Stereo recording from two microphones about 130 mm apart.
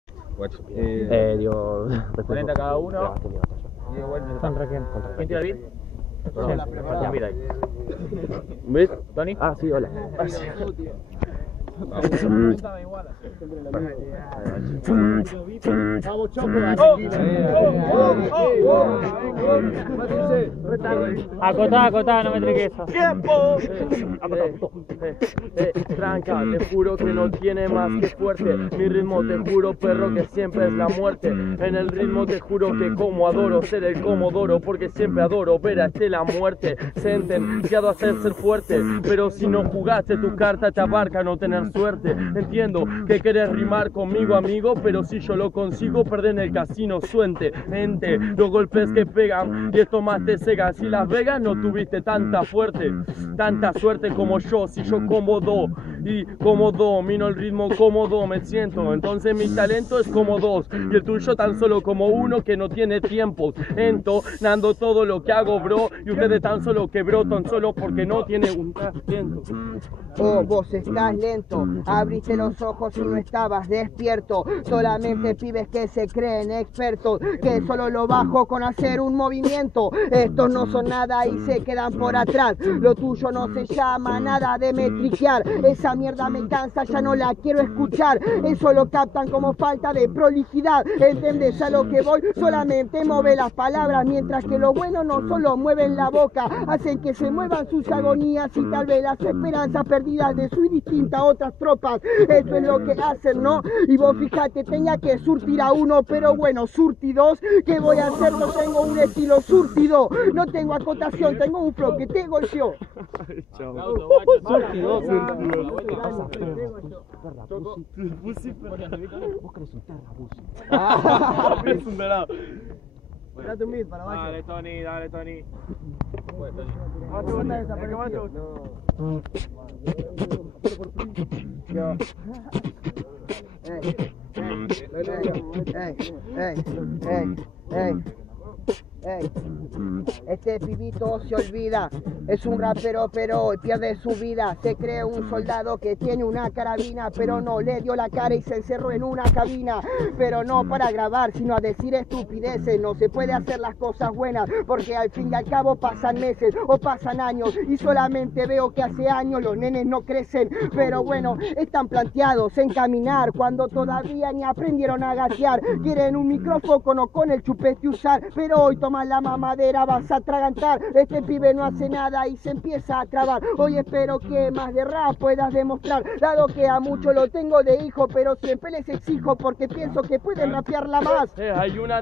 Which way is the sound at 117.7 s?
40° right (ahead or behind).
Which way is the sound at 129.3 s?
20° right (ahead or behind).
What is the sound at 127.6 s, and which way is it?
Speech, 15° left (ahead or behind).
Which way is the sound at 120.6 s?
40° right (ahead or behind).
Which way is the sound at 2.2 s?
15° left (ahead or behind).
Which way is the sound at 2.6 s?
Centre (ahead or behind).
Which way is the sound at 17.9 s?
30° left (ahead or behind).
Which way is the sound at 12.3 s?
5° left (ahead or behind).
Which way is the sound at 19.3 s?
25° left (ahead or behind).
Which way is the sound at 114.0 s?
35° right (ahead or behind).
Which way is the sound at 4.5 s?
25° left (ahead or behind).